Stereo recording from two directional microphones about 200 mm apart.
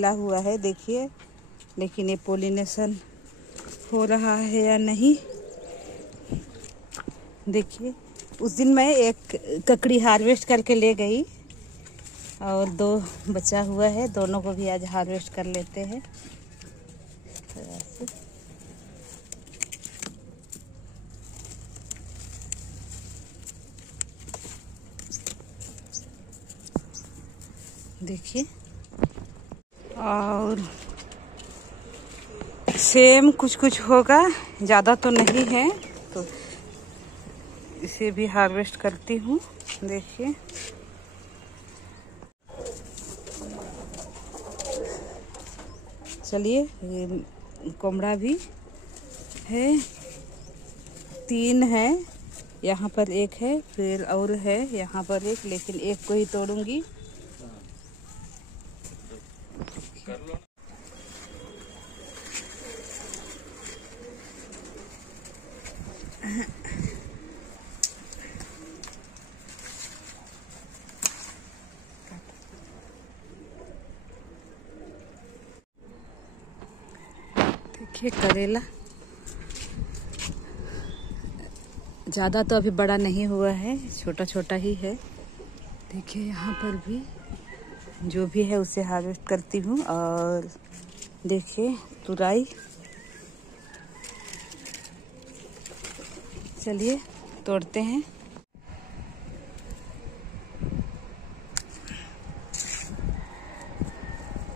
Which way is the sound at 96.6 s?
10° left (ahead or behind).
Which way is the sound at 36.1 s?
20° left (ahead or behind).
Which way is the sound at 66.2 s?
45° left (ahead or behind).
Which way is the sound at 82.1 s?
20° left (ahead or behind).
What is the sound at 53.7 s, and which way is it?
Speech, 40° left (ahead or behind).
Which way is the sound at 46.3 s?
30° left (ahead or behind).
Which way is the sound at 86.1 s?
Centre (ahead or behind).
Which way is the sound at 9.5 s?
20° left (ahead or behind).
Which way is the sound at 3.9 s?
60° left (ahead or behind).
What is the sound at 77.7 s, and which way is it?
Speech, 5° left (ahead or behind).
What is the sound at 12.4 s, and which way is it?
Speech, 15° left (ahead or behind).